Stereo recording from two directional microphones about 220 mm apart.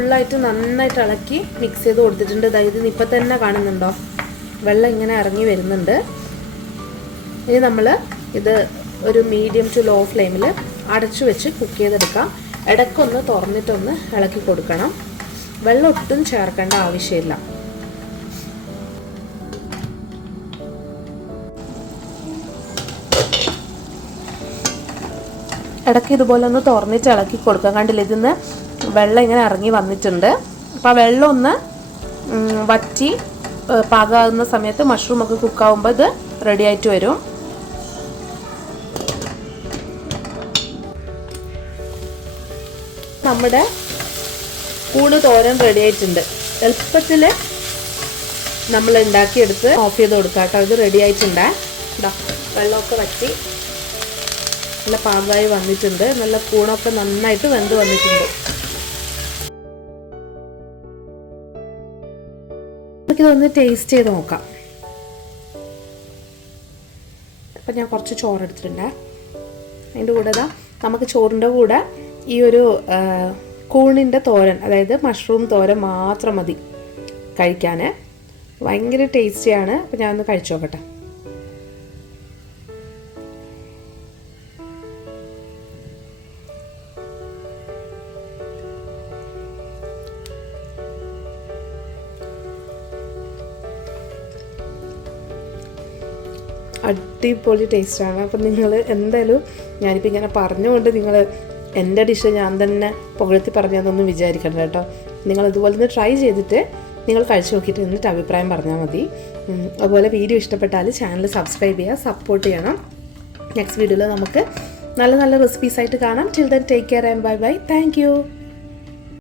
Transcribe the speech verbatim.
ഫുള്ളായിട്ട് നന്നായിട്ട് ഇളക്കി മിക്സ് ചെയ്ത് കൊടുത്തിട്ടുണ്ട്. അതായത് ഇപ്പം തന്നെ കാണുന്നുണ്ടോ, വെള്ളം ഇങ്ങനെ ഇറങ്ങി വരുന്നുണ്ട്. ഇനി നമ്മൾ ഇത് ഒരു മീഡിയം ടു ലോ ഫ്ലെയിമിൽ അടച്ചു വെച്ച് കുക്ക് ചെയ്തെടുക്കാം. ഇടയ്ക്കൊന്ന് തുറന്നിട്ടൊന്ന് ഇളക്കി കൊടുക്കണം. വെള്ളം ഒട്ടും ചേർക്കേണ്ട ആവശ്യമില്ല. ഇടയ്ക്ക് ഇതുപോലെ ഒന്ന് തുറന്നിട്ട് ഇളക്കി കൊടുക്കാം. കണ്ടില്ല, ഇതിന്ന് വെള്ളം ഇങ്ങനെ ഇറങ്ങി വന്നിട്ടുണ്ട്. അപ്പോൾ ആ വെള്ളം ഒന്ന് വറ്റി പാകാകുന്ന സമയത്ത് മഷ്റൂമൊക്കെ കുക്കാവുമ്പോൾ ഇത് റെഡി ആയിട്ട് വരും. നമ്മുടെ കൂണ് തോരൻ റെഡി ആയിട്ടുണ്ട്. എളുപ്പത്തിൽ നമ്മൾ ഉണ്ടാക്കിയെടുത്ത് ഓഫ് ചെയ്ത് കൊടുക്കാം കേട്ടോ. ഇത് റെഡി ആയിട്ടുണ്ട്. ഇതാ വെള്ളമൊക്കെ വറ്റി നല്ല പാകമായി വന്നിട്ടുണ്ട്. നല്ല കൂണൊക്കെ നന്നായിട്ട് വെന്ത് വന്നിട്ടുണ്ട്. നമുക്കിതൊന്ന് ടേസ്റ്റ് ചെയ്ത് നോക്കാം. അപ്പം ഞാൻ കുറച്ച് ചോറ് എടുത്തിട്ടുണ്ട്. അതിൻ്റെ കൂടെ ഇതാ നമുക്ക് ചോറിൻ്റെ കൂടെ ഈ ഒരു കൂണിൻ്റെ തോരൻ, അതായത് മഷ്റൂം തോരൻ മാത്രം മതി കഴിക്കാൻ. ഭയങ്കര ടേസ്റ്റിയാണ്. അപ്പം ഞാനൊന്ന് കഴിച്ചു നോക്കട്ടെ. അടിപൊളി ടേസ്റ്റാണ്. അപ്പം നിങ്ങൾ എന്തായാലും ഞാനിപ്പോൾ ഇങ്ങനെ പറഞ്ഞുകൊണ്ട് നിങ്ങൾ എൻ്റെ ഡിഷ് ഞാൻ തന്നെ പുകഴ്ത്തി പറഞ്ഞതൊന്നും വിചാരിക്കണ്ട കേട്ടോ. നിങ്ങൾ ഇതുപോലെ ഒന്ന് ട്രൈ ചെയ്തിട്ട് നിങ്ങൾ കഴിച്ചു നോക്കിയിട്ട് എന്നിട്ട് അഭിപ്രായം പറഞ്ഞാൽ മതി. അതുപോലെ വീഡിയോ ഇഷ്ടപ്പെട്ടാൽ ചാനൽ സബ്സ്ക്രൈബ് ചെയ്യുക, സപ്പോർട്ട് ചെയ്യണം. നെക്സ്റ്റ് വീഡിയോയിൽ നമുക്ക് നല്ല നല്ല റെസിപ്പീസായിട്ട് കാണാം. Till then take care and bye bye. Thank you.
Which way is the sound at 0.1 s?
45° left (ahead or behind).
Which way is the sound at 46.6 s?
40° left (ahead or behind).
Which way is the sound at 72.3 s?
35° left (ahead or behind).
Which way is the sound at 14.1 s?
50° left (ahead or behind).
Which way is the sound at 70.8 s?
35° left (ahead or behind).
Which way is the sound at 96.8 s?
40° left (ahead or behind).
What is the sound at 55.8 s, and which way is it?
Sizzle, 40° left (ahead or behind).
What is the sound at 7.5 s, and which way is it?
Speech, 50° left (ahead or behind).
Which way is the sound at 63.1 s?
45° left (ahead or behind).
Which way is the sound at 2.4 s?
50° left (ahead or behind).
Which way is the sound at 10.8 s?
50° left (ahead or behind).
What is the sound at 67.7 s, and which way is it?
Sizzle, 40° left (ahead or behind).